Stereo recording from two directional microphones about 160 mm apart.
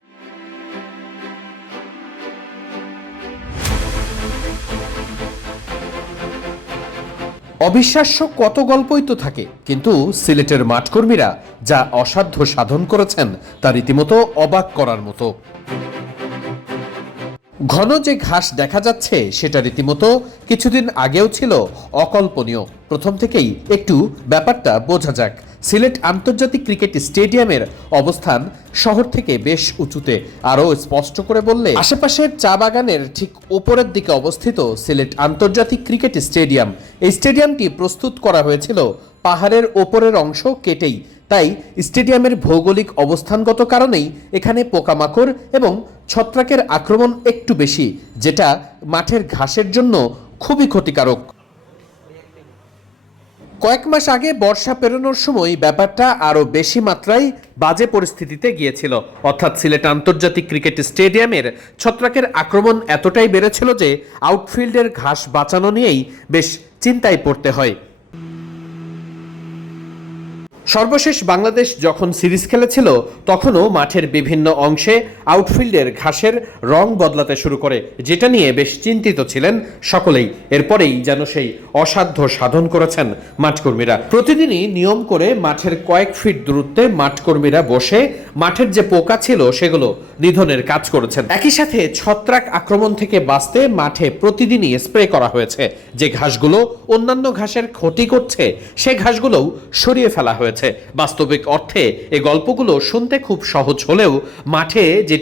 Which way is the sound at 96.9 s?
Centre (ahead or behind).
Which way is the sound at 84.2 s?
Centre (ahead or behind).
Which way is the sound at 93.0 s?
5° right (ahead or behind).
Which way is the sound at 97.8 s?
15° left (ahead or behind).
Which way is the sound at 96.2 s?
25° left (ahead or behind).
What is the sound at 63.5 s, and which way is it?
A man's voice, 35° left (ahead or behind).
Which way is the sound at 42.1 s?
15° left (ahead or behind).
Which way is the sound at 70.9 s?
Centre (ahead or behind).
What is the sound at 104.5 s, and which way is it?
A man's voice, 10° right (ahead or behind).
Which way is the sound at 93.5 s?
15° left (ahead or behind).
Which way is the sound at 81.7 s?
Centre (ahead or behind).